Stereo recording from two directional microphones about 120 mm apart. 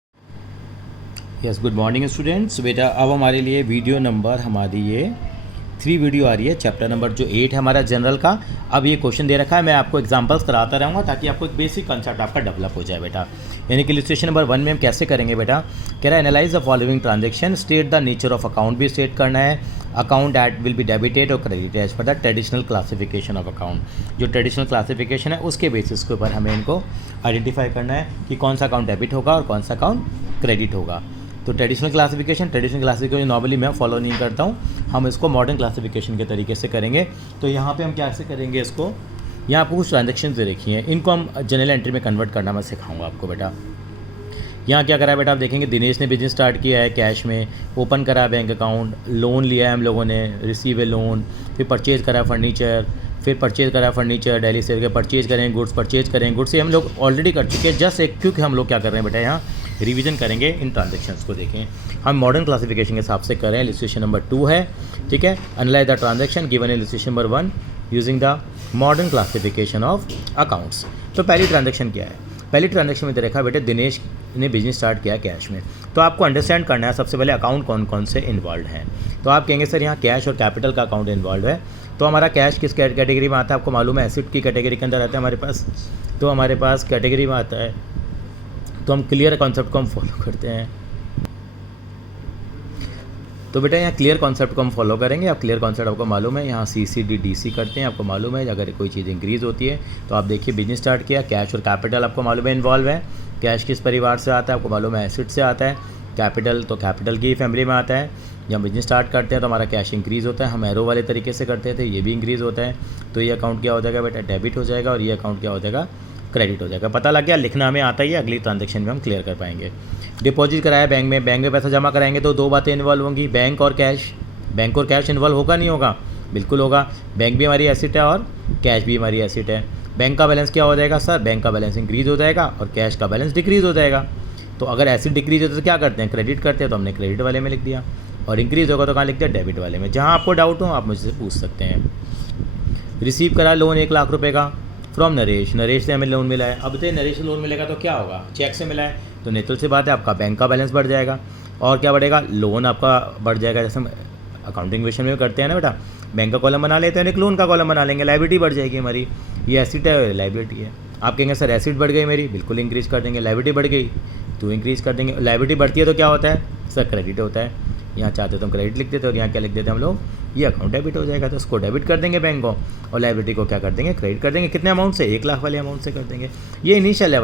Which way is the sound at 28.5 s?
35° right (ahead or behind).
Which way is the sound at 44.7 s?
35° right (ahead or behind).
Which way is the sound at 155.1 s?
30° right (ahead or behind).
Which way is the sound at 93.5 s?
30° right (ahead or behind).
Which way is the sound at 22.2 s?
35° right (ahead or behind).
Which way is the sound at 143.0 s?
35° right (ahead or behind).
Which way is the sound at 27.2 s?
50° right (ahead or behind).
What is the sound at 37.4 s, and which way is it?
Speech, 45° right (ahead or behind).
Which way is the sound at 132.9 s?
35° right (ahead or behind).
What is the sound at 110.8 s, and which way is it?
A man's voice, 30° right (ahead or behind).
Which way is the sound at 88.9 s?
30° right (ahead or behind).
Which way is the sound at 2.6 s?
55° right (ahead or behind).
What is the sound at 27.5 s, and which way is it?
Speech, 65° right (ahead or behind).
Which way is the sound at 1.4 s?
35° right (ahead or behind).